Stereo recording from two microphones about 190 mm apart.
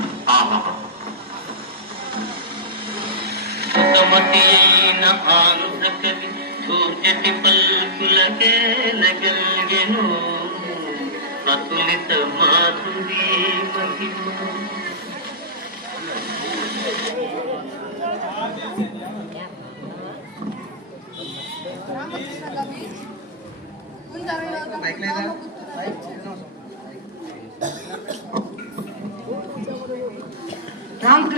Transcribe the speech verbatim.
చూచటి పల్కులకే నగల్గెను అతులిత Madhuri Mahima. Ramakrishna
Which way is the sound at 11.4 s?
55° right (ahead or behind).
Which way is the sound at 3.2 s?
55° right (ahead or behind).